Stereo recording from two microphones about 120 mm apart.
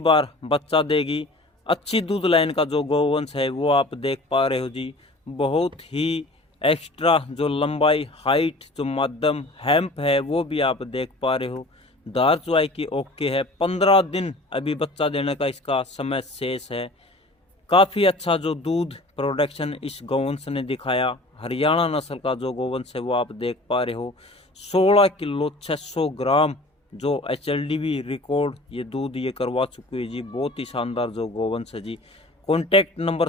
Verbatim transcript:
बार बच्चा देगी। अच्छी दूध लाइन का जो गौवंश है वो आप देख पा रहे हो जी। बहुत ही एक्स्ट्रा जो लंबाई, हाइट, जो मध्यम हैम्प है वो भी आप देख पा रहे हो। दार चुवाई की ओके है। पंद्रह दिन अभी बच्चा देने का इसका समय शेष है। काफ़ी अच्छा जो दूध प्रोडक्शन इस गौवंश ने दिखाया। हरियाणा नस्ल का जो गौवंश है वो आप देख पा रहे हो। सोलह किलो छह सौ ग्राम जो H L D B record ये दूध ये करवा चुकी है जी। बहुत ही शानदार जो गौवंश है जी। Contact number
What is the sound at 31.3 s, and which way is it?
Speech, 50° left (ahead or behind).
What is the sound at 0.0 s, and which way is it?
A man's voice, 45° left (ahead or behind).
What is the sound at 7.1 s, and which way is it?
A man's voice, 50° left (ahead or behind).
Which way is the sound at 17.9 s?
55° left (ahead or behind).